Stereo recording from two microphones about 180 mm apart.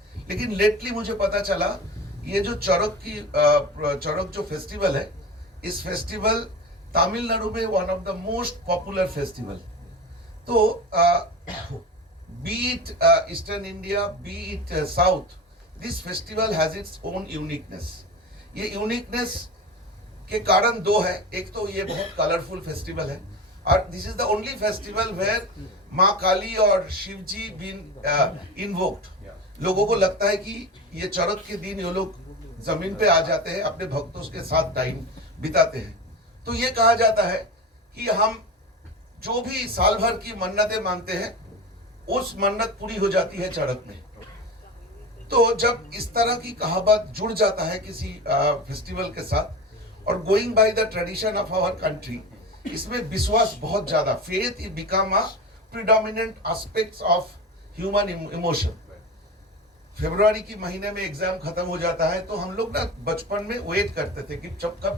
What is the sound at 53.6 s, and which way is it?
Speech, 55° right (ahead or behind).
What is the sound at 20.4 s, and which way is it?
Speech, 55° right (ahead or behind).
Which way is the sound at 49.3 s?
60° right (ahead or behind).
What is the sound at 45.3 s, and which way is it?
Speech, 60° right (ahead or behind).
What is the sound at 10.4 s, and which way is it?
Speech, 55° right (ahead or behind).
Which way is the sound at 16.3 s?
55° right (ahead or behind).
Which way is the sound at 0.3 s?
55° right (ahead or behind).